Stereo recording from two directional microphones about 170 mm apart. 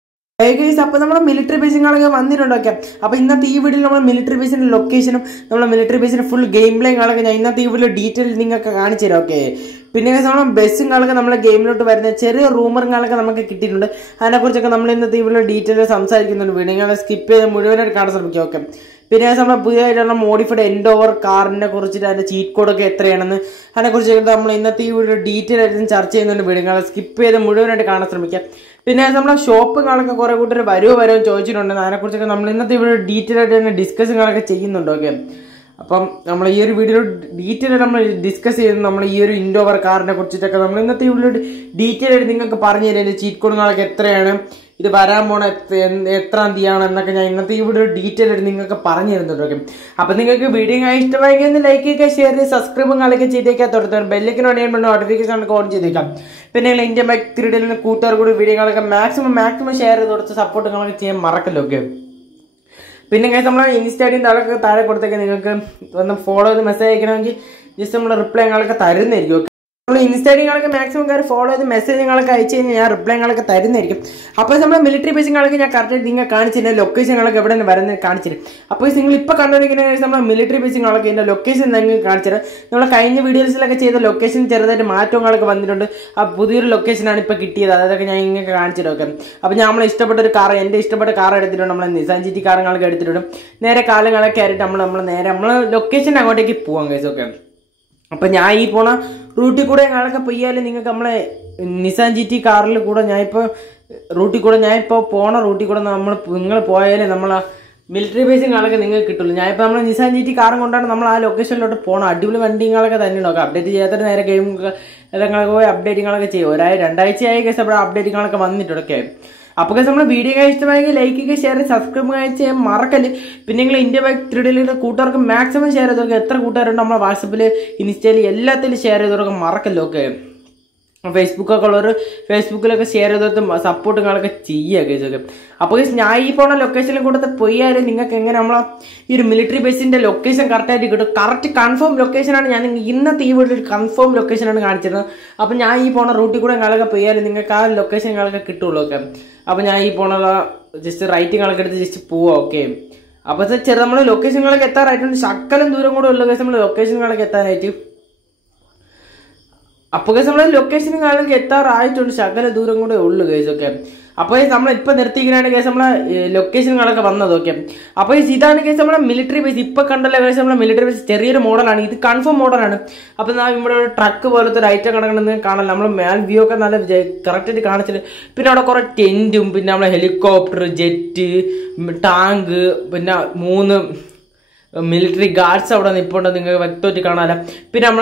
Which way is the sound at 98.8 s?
25° right (ahead or behind).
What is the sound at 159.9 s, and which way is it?
A man's voice, 10° right (ahead or behind).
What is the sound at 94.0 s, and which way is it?
A woman's voice, 10° right (ahead or behind).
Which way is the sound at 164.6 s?
20° right (ahead or behind).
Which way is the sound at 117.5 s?
10° right (ahead or behind).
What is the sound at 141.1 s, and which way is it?
A man's voice, 10° right (ahead or behind).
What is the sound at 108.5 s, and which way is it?
A woman's voice, 10° right (ahead or behind).